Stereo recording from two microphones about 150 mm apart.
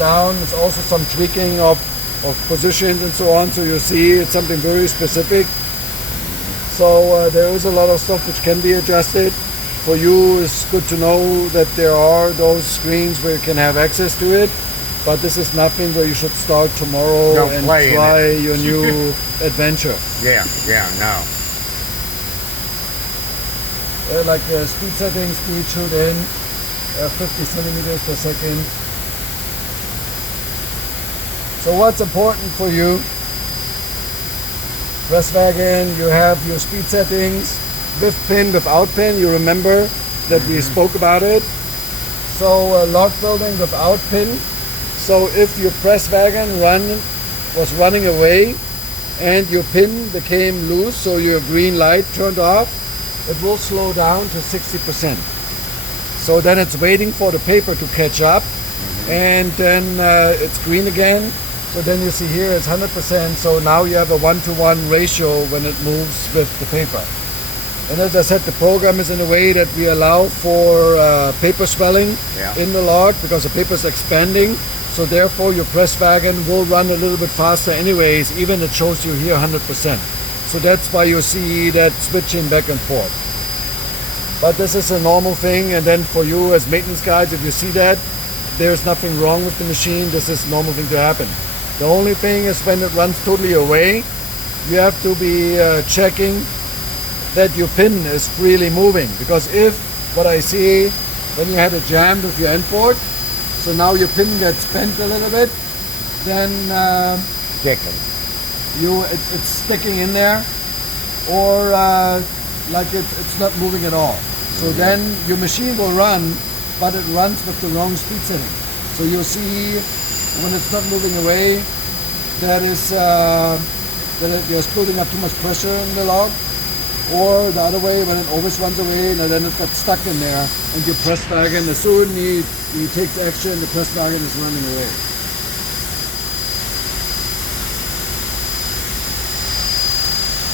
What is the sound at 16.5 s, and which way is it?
Speech, 55° right (ahead or behind).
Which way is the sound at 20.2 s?
30° right (ahead or behind).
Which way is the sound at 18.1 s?
55° right (ahead or behind).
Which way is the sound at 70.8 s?
50° right (ahead or behind).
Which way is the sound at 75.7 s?
50° right (ahead or behind).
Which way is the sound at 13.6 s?
60° right (ahead or behind).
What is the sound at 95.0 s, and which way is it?
Speech, 65° right (ahead or behind).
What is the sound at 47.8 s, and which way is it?
Speech, 45° right (ahead or behind).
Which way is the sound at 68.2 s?
60° right (ahead or behind).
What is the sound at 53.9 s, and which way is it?
Speech, 50° right (ahead or behind).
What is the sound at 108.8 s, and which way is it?
Speech, 40° right (ahead or behind).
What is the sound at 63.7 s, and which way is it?
Speech, 55° right (ahead or behind).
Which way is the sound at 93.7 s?
55° right (ahead or behind).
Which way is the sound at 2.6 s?
55° right (ahead or behind).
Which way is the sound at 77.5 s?
55° right (ahead or behind).